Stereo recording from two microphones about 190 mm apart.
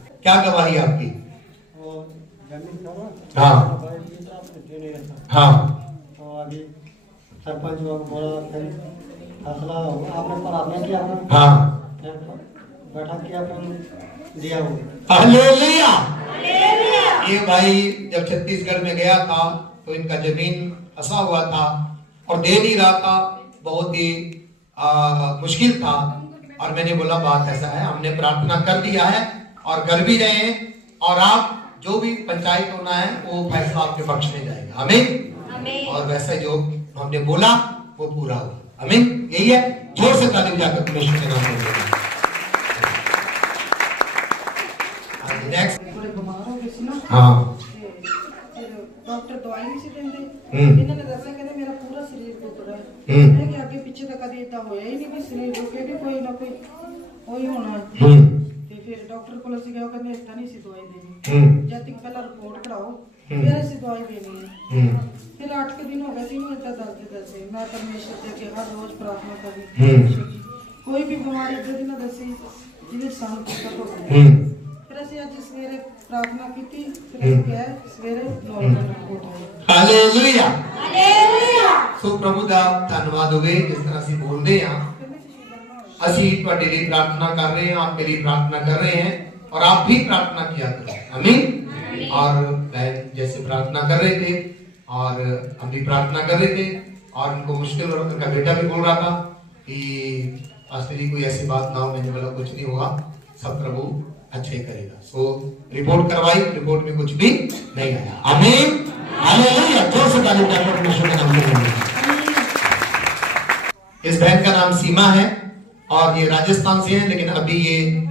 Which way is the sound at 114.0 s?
35° right (ahead or behind).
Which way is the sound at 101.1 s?
30° right (ahead or behind).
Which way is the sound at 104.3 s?
35° right (ahead or behind).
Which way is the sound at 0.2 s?
35° right (ahead or behind).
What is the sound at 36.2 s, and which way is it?
A man's voice, 30° right (ahead or behind).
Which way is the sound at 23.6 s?
35° right (ahead or behind).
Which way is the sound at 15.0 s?
35° right (ahead or behind).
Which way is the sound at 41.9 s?
15° left (ahead or behind).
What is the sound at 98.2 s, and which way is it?
A man's voice, 30° right (ahead or behind).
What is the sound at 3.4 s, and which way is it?
A man's voice, 35° right (ahead or behind).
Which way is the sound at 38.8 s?
35° right (ahead or behind).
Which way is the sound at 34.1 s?
30° right (ahead or behind).